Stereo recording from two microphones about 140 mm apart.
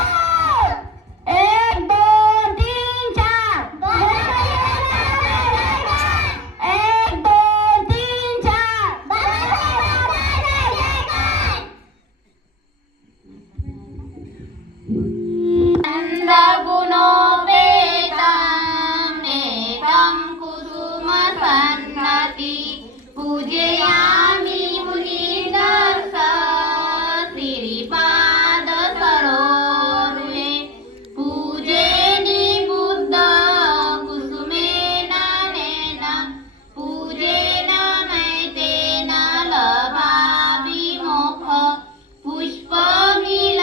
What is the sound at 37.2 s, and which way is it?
Child singing, 50° right (ahead or behind).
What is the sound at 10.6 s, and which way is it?
Crowd, 50° right (ahead or behind).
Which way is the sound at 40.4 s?
50° right (ahead or behind).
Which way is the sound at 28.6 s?
50° right (ahead or behind).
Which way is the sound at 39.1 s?
50° right (ahead or behind).